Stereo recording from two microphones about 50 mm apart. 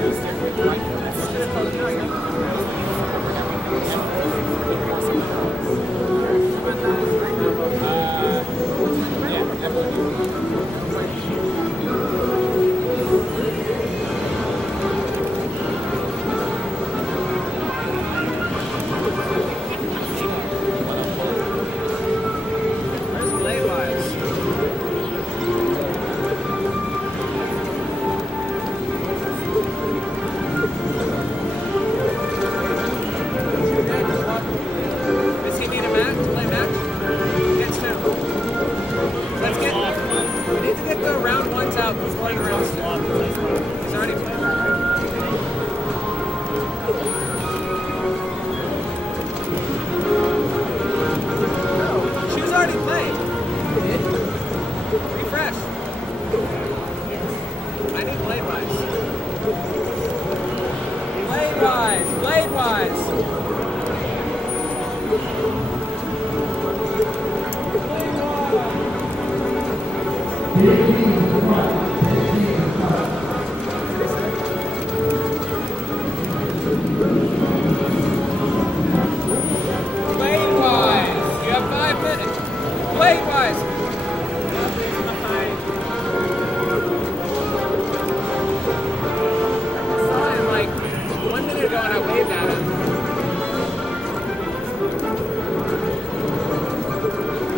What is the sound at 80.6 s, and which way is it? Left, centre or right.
Music, left.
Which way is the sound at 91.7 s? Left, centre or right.
Centre.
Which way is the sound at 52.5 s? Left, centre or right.
Left.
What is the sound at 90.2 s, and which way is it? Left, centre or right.
Music, centre.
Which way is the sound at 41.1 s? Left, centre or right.
Left.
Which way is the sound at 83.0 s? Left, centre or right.
Left.